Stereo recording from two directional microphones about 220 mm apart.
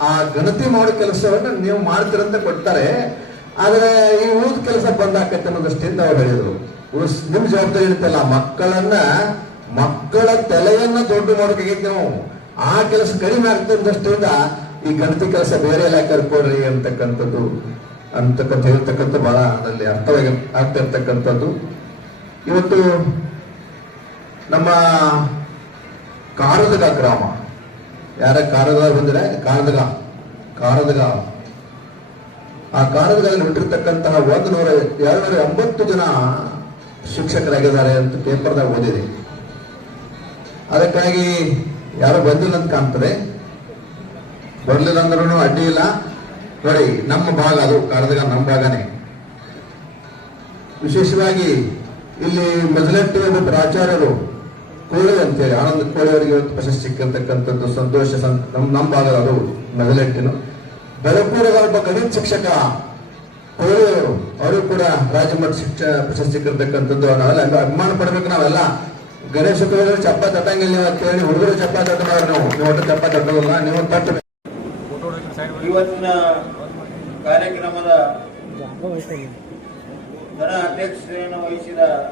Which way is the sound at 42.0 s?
50° right (ahead or behind).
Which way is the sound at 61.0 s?
50° right (ahead or behind).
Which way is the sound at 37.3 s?
50° right (ahead or behind).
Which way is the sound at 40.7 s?
50° right (ahead or behind).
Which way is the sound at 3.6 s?
50° right (ahead or behind).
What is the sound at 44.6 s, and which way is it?
A man's voice, 60° right (ahead or behind).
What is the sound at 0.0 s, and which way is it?
A man's voice, 50° right (ahead or behind).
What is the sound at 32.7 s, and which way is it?
A man's voice, 50° right (ahead or behind).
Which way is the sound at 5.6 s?
50° right (ahead or behind).